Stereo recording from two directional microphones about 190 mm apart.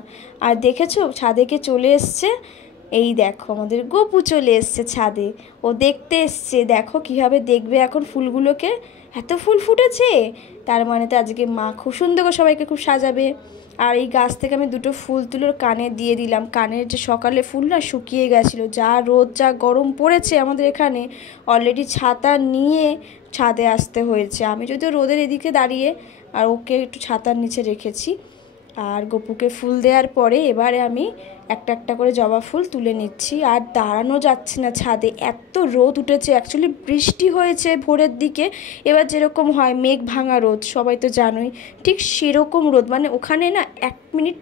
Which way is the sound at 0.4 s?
35° left (ahead or behind).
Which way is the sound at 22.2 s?
35° left (ahead or behind).